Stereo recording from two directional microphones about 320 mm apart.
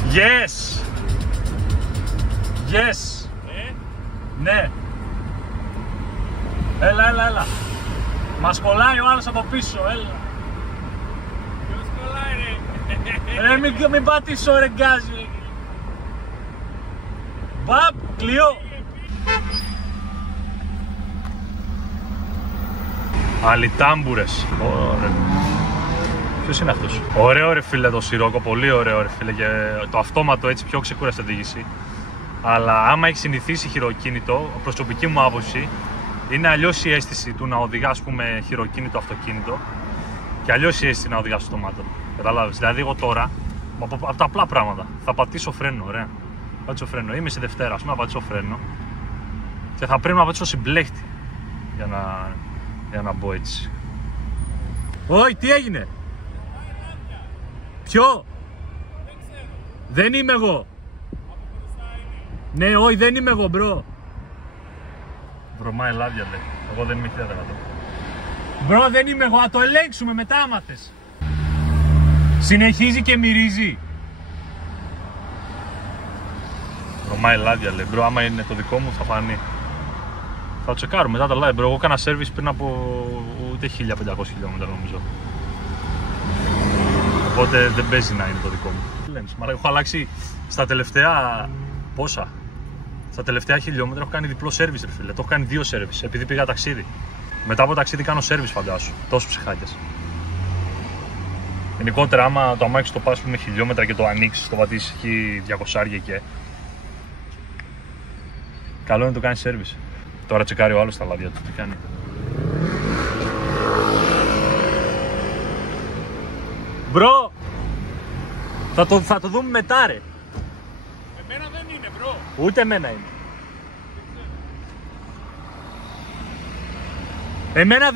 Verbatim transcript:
Yes. Yes. Ναι. Ναι. Έλα, έλα, έλα. Μας κολλάει ο άλλος από πίσω, έλα. Ποιος κολλάει ρε. Ε, μην, μην πατήσω ρε γκάζι. Μπαπ, κλειώ. Αλιτάμπουρες. Ωραία. Ποιος είναι αυτός? Ωραίο ρε φίλε το Σιρόκο, πολύ ωραίο ρε φίλε. Και το αυτόματο έτσι πιο ξεκούραστη οδήγηση. Αλλά άμα έχει συνηθίσει χειροκίνητο, προσωπική μου άποψη, είναι αλλιώς η αίσθηση του να οδηγάς πούμε χειροκίνητο αυτοκίνητο και αλλιώς η αίσθηση να οδηγάς αυτόματο. Καταλάβεις. Δηλαδή εγώ τώρα, από, από τα απλά πράγματα, θα πατήσω φρένο, ωραία. Πατήσω φρένο. Είμαι σε Δευτέρα, ας πούμε, να πατήσω φρένο και θα πρέπει να πατήσω συμπλέχτη για να, για να μπω έτσι. Όχι, τι έγινε? Ποιο? Δεν, δεν είμαι εγώ. Ναι, όχι, δεν είμαι εγώ, μπρο. Βρωμάει λάδια, λέει. Εγώ δεν είμαι χιλιάδες εκατό. Μπρο, δεν είμαι εγώ, θα το ελέγξουμε μετά άμα θες. Συνεχίζει και μυρίζει. Βρωμάει λάδια, λέει. Μπρο, άμα είναι το δικό μου θα φανεί. Θα το τσεκάρουμε μετά τα live, μπρο. Εγώ έκανα service πριν από ούτε χίλια πεντακόσια χιλιόμετρα νομίζω. Οπότε δεν παίζει να είναι το δικό μου. Έχω αλλάξει στα τελευταία πόσα. Στα τελευταία χιλιόμετρα έχω κάνει διπλό service, ρε φίλε. Το έχω κάνει δύο service επειδή πήγα ταξίδι. Μετά από ταξίδι κάνω service, φαντάσου. Τόσο ψυχάκιας. Γενικότερα, άμα το αμάξι το πας με χιλιόμετρα και το ανοίξεις, το πατήσεις εκεί διακόσια και. Καλό είναι να το κάνει service. Τώρα τσεκάρει ο άλλος τα λάδια του. Τι κάνει? Μπρο! Θα το, θα το δούμε μετά, ρε. Εμένα δεν είναι, μπρο. Ούτε εμένα είναι. Εμένα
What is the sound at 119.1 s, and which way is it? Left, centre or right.
Speech, centre.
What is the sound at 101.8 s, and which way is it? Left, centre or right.
Speech, centre.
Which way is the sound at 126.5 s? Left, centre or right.
Left.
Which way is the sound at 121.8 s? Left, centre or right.
Centre.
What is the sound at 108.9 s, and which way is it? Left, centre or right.
Speech, centre.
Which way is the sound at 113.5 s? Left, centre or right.
Centre.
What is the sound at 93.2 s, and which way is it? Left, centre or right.
Speech, centre.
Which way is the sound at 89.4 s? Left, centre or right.
Centre.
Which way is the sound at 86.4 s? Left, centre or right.
Left.